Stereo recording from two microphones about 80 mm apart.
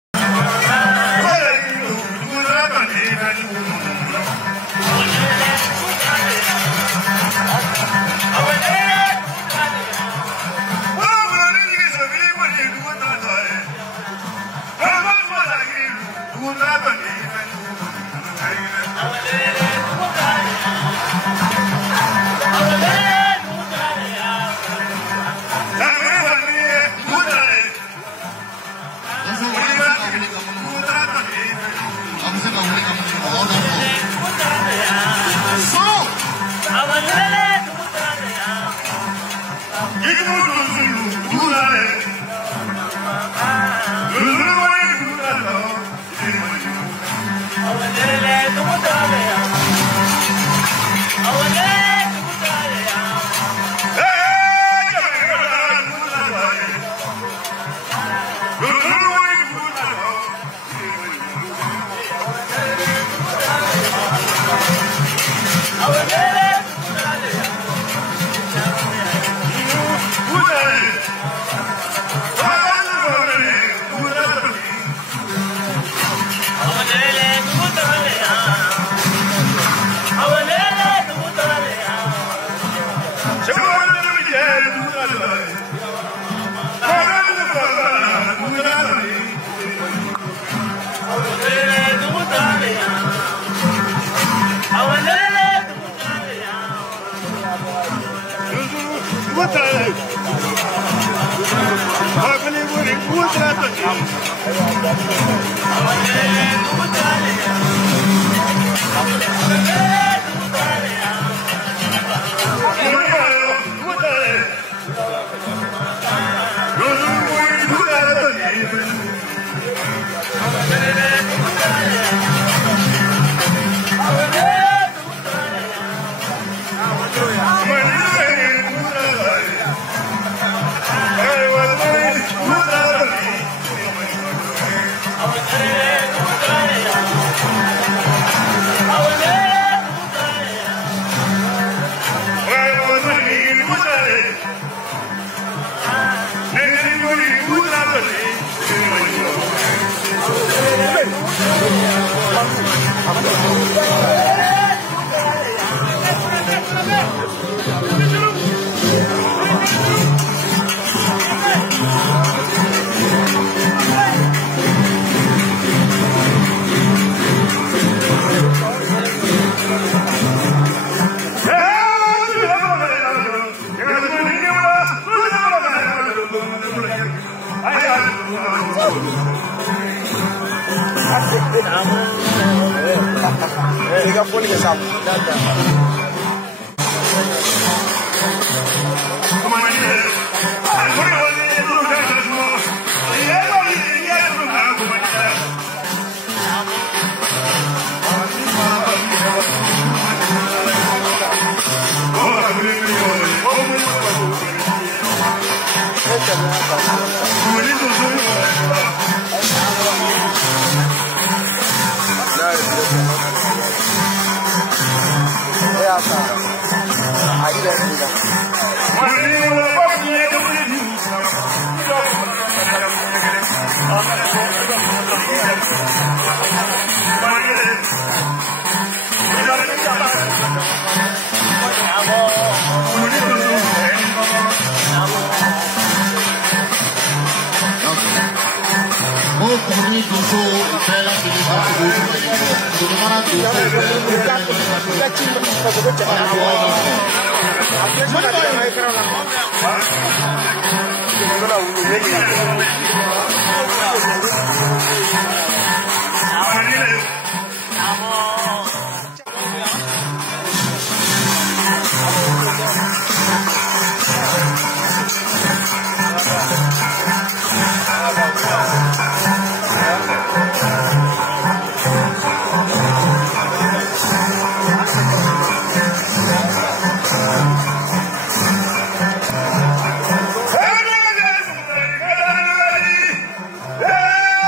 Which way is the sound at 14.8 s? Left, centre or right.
Centre.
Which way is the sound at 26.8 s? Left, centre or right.
Left.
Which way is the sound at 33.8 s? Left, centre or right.
Centre.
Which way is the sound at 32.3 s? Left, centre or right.
Left.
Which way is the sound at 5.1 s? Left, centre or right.
Centre.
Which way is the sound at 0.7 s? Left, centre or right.
Centre.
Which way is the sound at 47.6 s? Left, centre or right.
Centre.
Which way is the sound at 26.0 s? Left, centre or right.
Left.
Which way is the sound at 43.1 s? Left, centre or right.
Centre.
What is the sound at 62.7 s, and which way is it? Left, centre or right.
Music, centre.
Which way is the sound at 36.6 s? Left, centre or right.
Centre.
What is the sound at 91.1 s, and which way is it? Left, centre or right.
Music, centre.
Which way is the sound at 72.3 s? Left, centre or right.
Centre.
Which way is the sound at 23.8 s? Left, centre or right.
Centre.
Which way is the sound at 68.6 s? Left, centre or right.
Centre.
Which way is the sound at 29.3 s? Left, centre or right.
Left.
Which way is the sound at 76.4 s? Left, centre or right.
Centre.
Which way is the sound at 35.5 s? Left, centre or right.
Left.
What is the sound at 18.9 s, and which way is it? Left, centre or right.
Music, centre.